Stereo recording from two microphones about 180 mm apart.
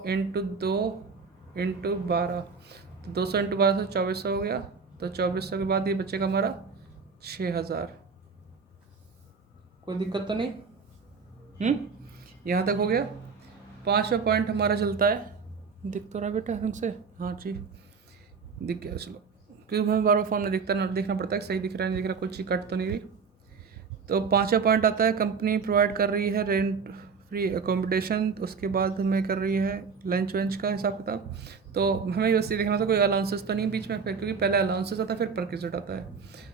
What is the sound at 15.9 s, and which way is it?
Speech, 40° right (ahead or behind).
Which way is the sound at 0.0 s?
60° right (ahead or behind).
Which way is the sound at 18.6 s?
60° right (ahead or behind).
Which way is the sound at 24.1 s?
60° right (ahead or behind).